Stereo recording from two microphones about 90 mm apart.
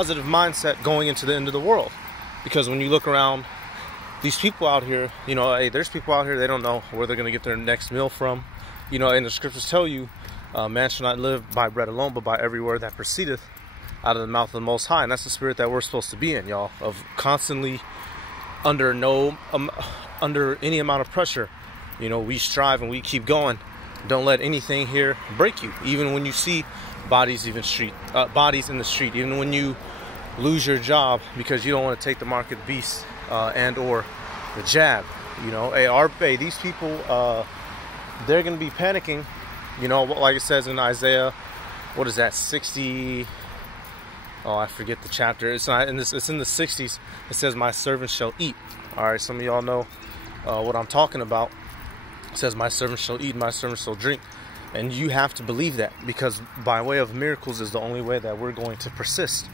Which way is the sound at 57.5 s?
45° right (ahead or behind).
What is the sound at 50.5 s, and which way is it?
Speech, 55° right (ahead or behind).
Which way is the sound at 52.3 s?
65° right (ahead or behind).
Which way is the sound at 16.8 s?
75° right (ahead or behind).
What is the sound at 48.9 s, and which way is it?
Speech, 35° right (ahead or behind).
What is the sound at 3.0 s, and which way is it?
Speech, 90° right.